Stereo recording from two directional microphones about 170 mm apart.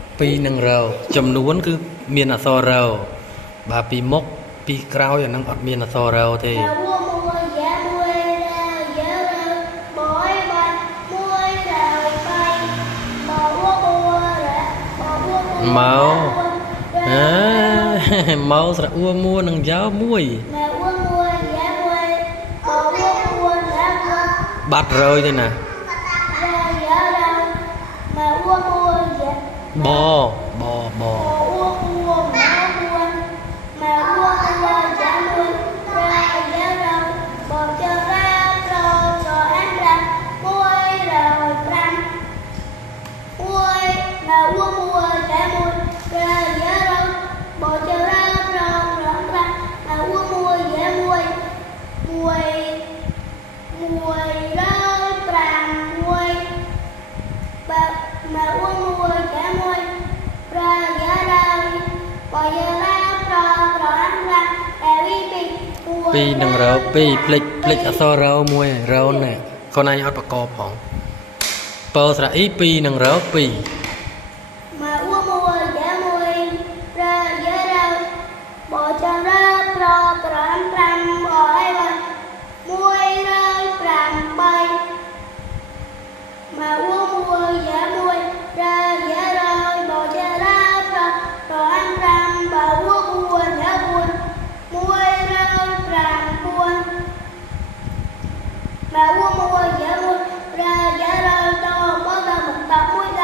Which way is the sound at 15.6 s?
35° left (ahead or behind).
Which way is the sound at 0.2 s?
70° left (ahead or behind).